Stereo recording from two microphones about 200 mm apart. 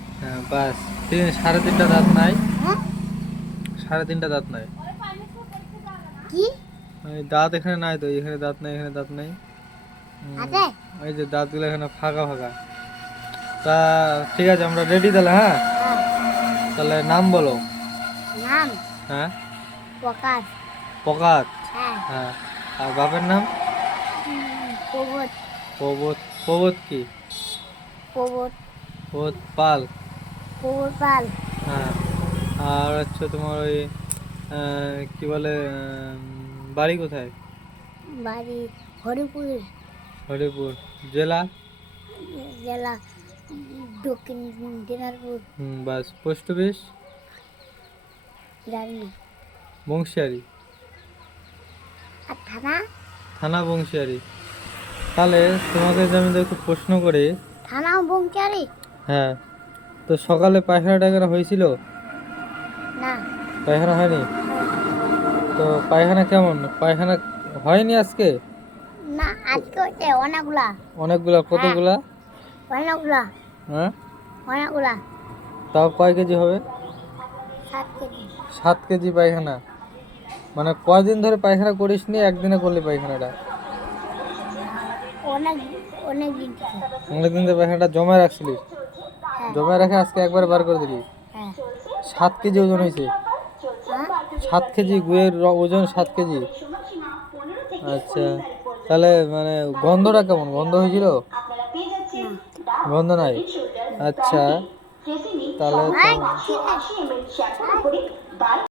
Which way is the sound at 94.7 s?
10° right (ahead or behind).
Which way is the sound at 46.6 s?
5° right (ahead or behind).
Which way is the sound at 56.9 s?
5° right (ahead or behind).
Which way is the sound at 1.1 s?
Centre (ahead or behind).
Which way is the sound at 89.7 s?
20° right (ahead or behind).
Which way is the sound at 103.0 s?
25° right (ahead or behind).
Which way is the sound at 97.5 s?
10° right (ahead or behind).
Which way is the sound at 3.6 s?
5° right (ahead or behind).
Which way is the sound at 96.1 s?
25° right (ahead or behind).